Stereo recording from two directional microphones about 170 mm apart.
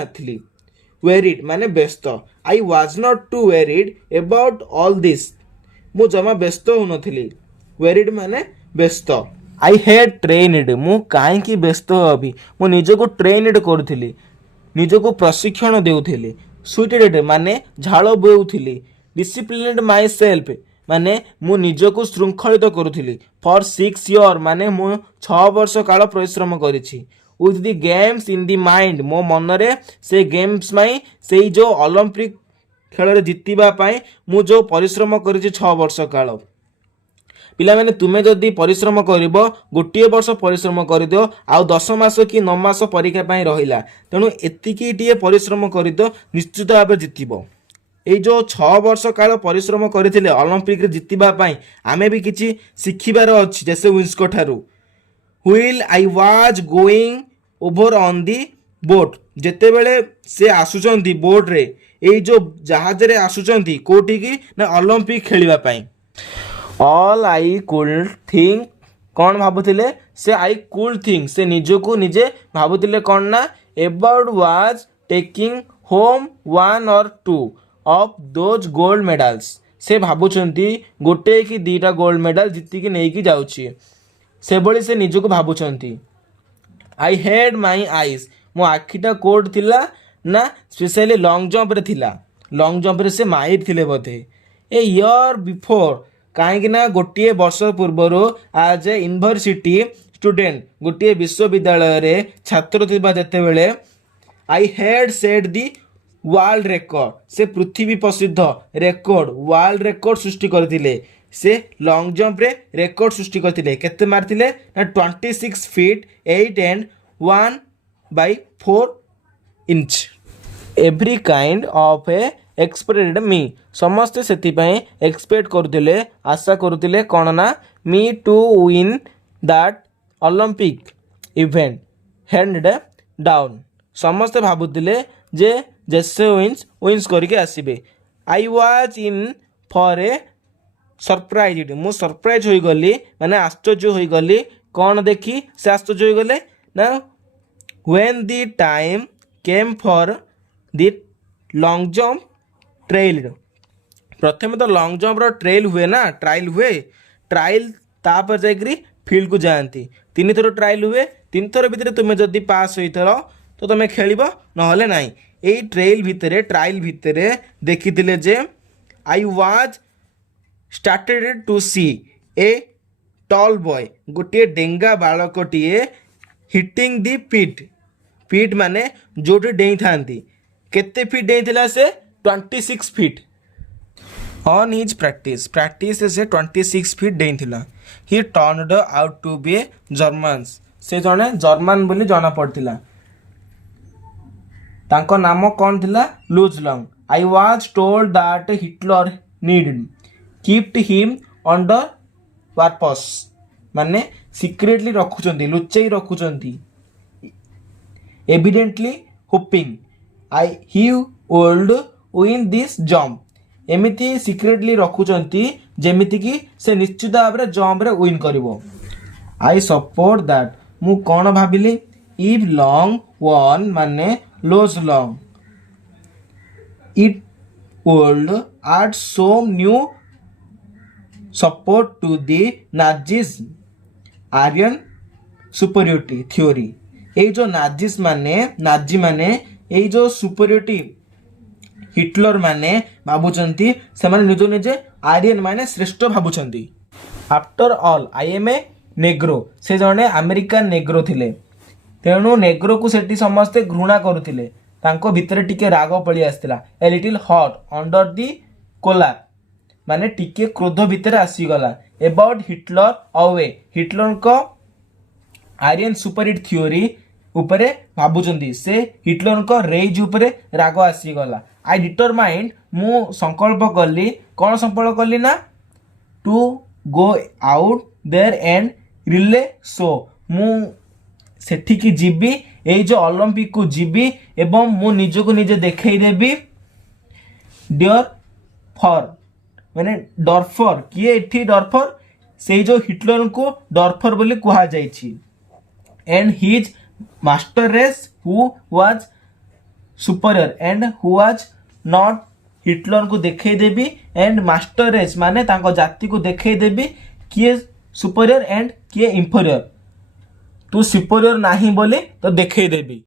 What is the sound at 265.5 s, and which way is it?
Speech, 30° right (ahead or behind).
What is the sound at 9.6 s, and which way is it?
Speech, 20° right (ahead or behind).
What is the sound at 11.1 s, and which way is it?
Speech, 25° right (ahead or behind).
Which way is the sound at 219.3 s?
30° right (ahead or behind).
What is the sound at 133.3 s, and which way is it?
Speech, 35° right (ahead or behind).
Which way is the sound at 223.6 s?
30° right (ahead or behind).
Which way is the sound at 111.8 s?
40° right (ahead or behind).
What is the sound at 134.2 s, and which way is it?
A man's voice, 35° right (ahead or behind).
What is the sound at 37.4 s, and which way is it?
Speech, 35° right (ahead or behind).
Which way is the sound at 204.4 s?
30° left (ahead or behind).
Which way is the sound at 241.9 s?
35° right (ahead or behind).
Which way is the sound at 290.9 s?
30° right (ahead or behind).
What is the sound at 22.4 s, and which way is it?
Speech, 30° right (ahead or behind).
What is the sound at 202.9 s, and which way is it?
Speech, 25° right (ahead or behind).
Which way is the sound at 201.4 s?
20° right (ahead or behind).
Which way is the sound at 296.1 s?
35° right (ahead or behind).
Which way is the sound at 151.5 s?
40° right (ahead or behind).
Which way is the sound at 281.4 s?
35° right (ahead or behind).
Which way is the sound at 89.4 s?
30° right (ahead or behind).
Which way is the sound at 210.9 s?
20° right (ahead or behind).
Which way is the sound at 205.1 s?
25° right (ahead or behind).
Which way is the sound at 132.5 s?
30° right (ahead or behind).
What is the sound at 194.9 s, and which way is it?
Speech, 20° right (ahead or behind).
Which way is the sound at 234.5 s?
30° right (ahead or behind).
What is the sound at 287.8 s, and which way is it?
Speech, 25° right (ahead or behind).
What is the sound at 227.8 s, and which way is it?
Speech, 30° right (ahead or behind).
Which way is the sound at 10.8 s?
15° right (ahead or behind).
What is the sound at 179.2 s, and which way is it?
Speech, 50° right (ahead or behind).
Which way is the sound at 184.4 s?
50° right (ahead or behind).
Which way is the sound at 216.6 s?
20° right (ahead or behind).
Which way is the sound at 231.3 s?
30° right (ahead or behind).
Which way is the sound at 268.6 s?
30° right (ahead or behind).